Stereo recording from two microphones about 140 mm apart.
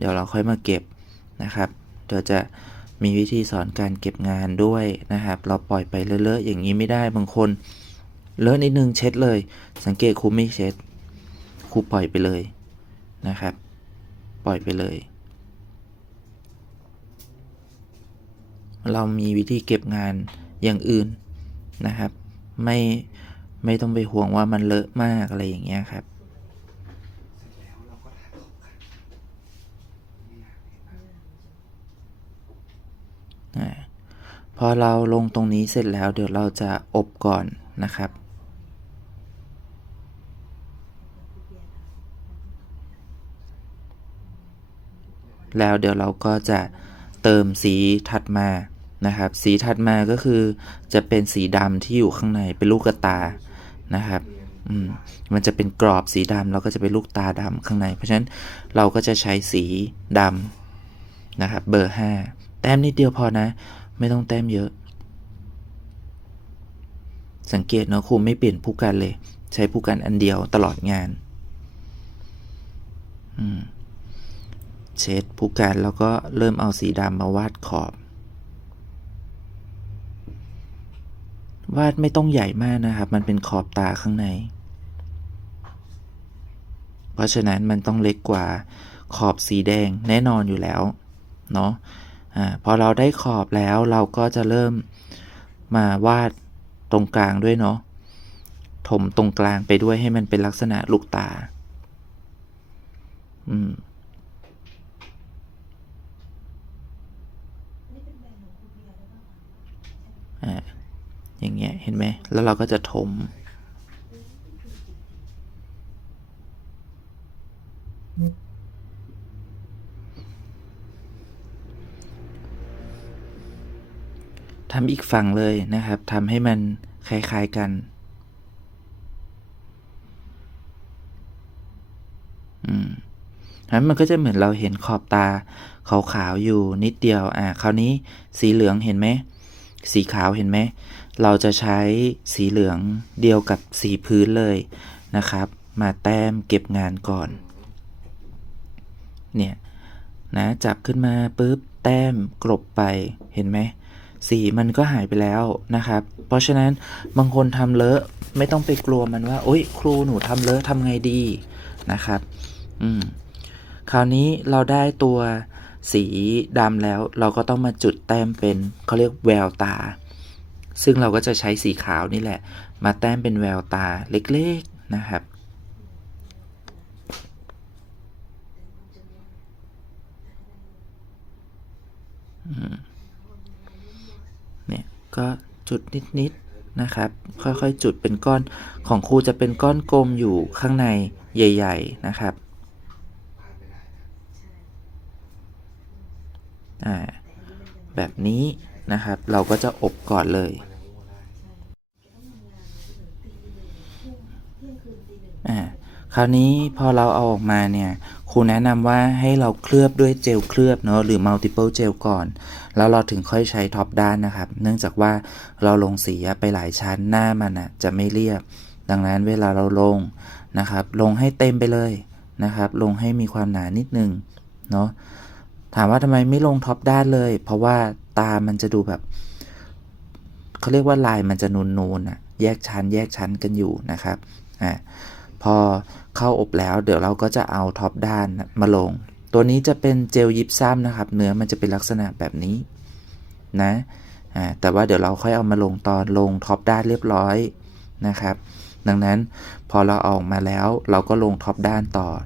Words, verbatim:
เดี๋ยวเราค่อยมาเก็บนะครับเดี๋ยวจะมีวิธีสอนการเก็บงานด้วยนะครับเราปล่อยไปเลอะๆอย่างนี้ไม่ได้บางคนเลอะนิดนึงเช็ดเลยสังเกตครูไม่เช็ดครูปล่อยไปเลยนะครับปล่อยไปเลยเรามีวิธีเก็บงานอย่างอื่นนะครับไม่ไม่ต้องไปห่วงว่ามันเลอะมากอะไรอย่างเงี้ยครับพอเราลงตรงนี้เสร็จแล้วเดี๋ยวเราจะอบก่อนนะครับแล้วเดี๋ยวเราก็จะเติมสีถัดมานะครับสีถัดมาก็คือจะเป็นสีดำที่อยู่ข้างในเป็นลูกตานะครับอืมมันจะเป็นกรอบสีดำแล้วก็จะเป็นลูกตาดำข้างในเพราะฉะนั้นเราก็จะใช้สีดำนะครับเบอร์ห้าแต้มนิดเดียวพอนะไม่ต้องแต้มเยอะสังเกตนะครูไม่เปลี่ยนผู้กันเลยใช้ผู้กันอันเดียวตลอดงานอืมเช็ดผู้กันแล้วก็เริ่มเอาสีดำมาวาดขอบวาดไม่ต้องใหญ่มากนะครับมันเป็นขอบตาข้างในเพราะฉะนั้นมันต้องเล็กกว่าขอบสีแดงแน่นอนอยู่แล้วเนาะอ่าพอเราได้ขอบแล้วเราก็จะเริ่มมาวาดตรงกลางด้วยเนาะถมตรงกลางไปด้วยให้มันเป็นลักษณะลูกตาอืมอ่าอย่างเงี้ยเห็นไหมแล้วเราก็จะถมทำอีกฝั่งเลยนะครับทำให้มันคล้ายๆกันอืมแล้วมันก็จะเหมือนเราเห็นขอบตาขาวๆอยู่นิดเดียวอ่าคราวนี้สีเหลืองเห็นไหมสีขาวเห็นไหมเราจะใช้สีเหลืองเดียวกับสีพื้นเลยนะครับมาแต้มเก็บงานก่อนเนี่ยนะจับขึ้นมาปุ๊บแต้มกลบไปเห็นไหมสีมันก็หายไปแล้วนะครับเพราะฉะนั้นบางคนทำเลอะไม่ต้องไปกลัวมันว่าโอ๊ยครูหนูทำเลอะทำไงดีนะครับอืมคราวนี้เราได้ตัวสีดำแล้วเราก็ต้องมาจุดแต้มเป็นเขาเรียกแววตาซึ่งเราก็จะใช้สีขาวนี่แหละมาแต้มเป็นแววตาเล็กๆนะครับเนี่ยก็จุดนิดๆนะครับค่อยๆจุดเป็นก้อนของครูจะเป็นก้อนกลมอยู่ข้างในใหญ่ๆนะครับอ่าแบบนี้นะครับเราก็จะอบก่อนเลยอ่าคราวนี้พอเราเอาออกมาเนี่ยครูแนะนำว่าให้เราเคลือบด้วยเจลเคลือบเนาะหรือ multiple gel ก่อนแล้วเราถึงค่อยใช้ท็อปด้านนะครับเนื่องจากว่าเราลงสีไปหลายชั้นหน้ามันอ่ะจะไม่เรียบดังนั้นเวลาเราลงนะครับลงให้เต็มไปเลยนะครับลงให้มีความหนานิดนึงเนาะถามว่าทำไมไม่ลงท็อปด้านเลยเพราะว่าตามันจะดูแบบเขาเรียกว่าลายมันจะนูนๆอ่ะแยกชั้นแยกชั้นกันอยู่นะครับอ่าพอเข้าอบแล้วเดี๋ยวเราก็จะเอาท็อปด้านมาลงตัวนี้จะเป็นเจลยิปซัมนะครับเนื้อมันจะเป็นลักษณะแบบนี้นะอ่าแต่ว่าเดี๋ยวเราค่อยเอามาลงตอนลงท็อปด้านเรียบร้อยนะครับดังนั้นพอเราออกมาแล้วเราก็ลงท็อปด้านต่อ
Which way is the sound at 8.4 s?
10° right (ahead or behind).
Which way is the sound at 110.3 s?
5° right (ahead or behind).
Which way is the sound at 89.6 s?
5° right (ahead or behind).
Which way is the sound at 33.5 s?
10° right (ahead or behind).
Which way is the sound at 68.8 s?
10° right (ahead or behind).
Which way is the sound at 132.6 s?
5° right (ahead or behind).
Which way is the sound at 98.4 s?
5° right (ahead or behind).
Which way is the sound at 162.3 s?
Centre (ahead or behind).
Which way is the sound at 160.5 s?
5° right (ahead or behind).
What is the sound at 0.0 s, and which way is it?
Speech, 10° right (ahead or behind).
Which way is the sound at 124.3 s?
15° right (ahead or behind).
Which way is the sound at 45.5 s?
10° right (ahead or behind).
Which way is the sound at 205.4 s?
10° right (ahead or behind).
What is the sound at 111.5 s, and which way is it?
Speech, 10° right (ahead or behind).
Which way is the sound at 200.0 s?
20° right (ahead or behind).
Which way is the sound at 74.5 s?
Centre (ahead or behind).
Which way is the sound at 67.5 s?
10° right (ahead or behind).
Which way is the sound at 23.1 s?
10° right (ahead or behind).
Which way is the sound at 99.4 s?
10° right (ahead or behind).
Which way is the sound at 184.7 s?
15° right (ahead or behind).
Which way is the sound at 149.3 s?
10° right (ahead or behind).